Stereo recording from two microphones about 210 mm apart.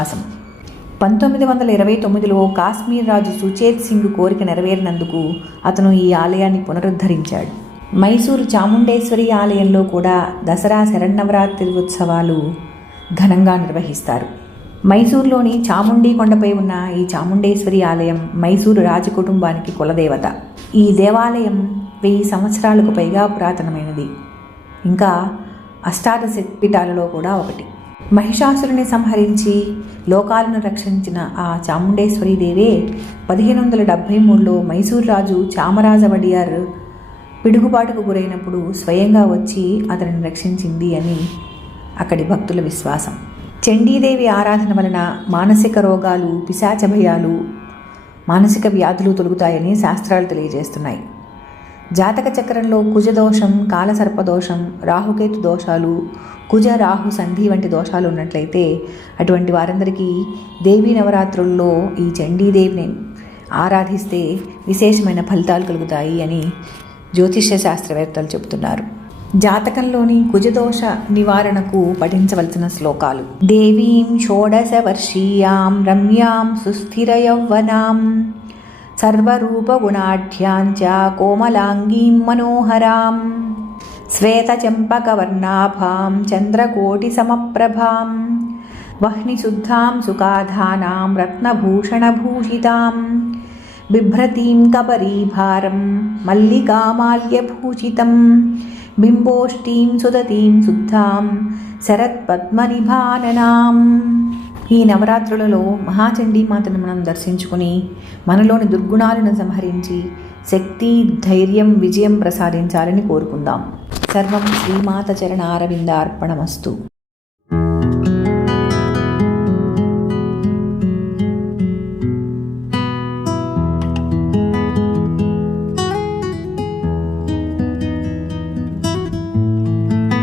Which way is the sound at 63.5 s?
15° left (ahead or behind).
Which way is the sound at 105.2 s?
15° left (ahead or behind).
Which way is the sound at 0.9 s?
10° left (ahead or behind).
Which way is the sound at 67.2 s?
5° left (ahead or behind).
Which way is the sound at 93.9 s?
10° left (ahead or behind).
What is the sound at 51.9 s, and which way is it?
A woman's voice, 15° left (ahead or behind).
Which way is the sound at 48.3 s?
15° left (ahead or behind).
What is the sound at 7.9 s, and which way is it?
A woman's voice, 20° left (ahead or behind).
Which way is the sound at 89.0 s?
10° left (ahead or behind).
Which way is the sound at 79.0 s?
5° left (ahead or behind).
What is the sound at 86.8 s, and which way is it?
A woman's voice, 10° left (ahead or behind).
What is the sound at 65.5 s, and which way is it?
A woman's voice, 5° left (ahead or behind).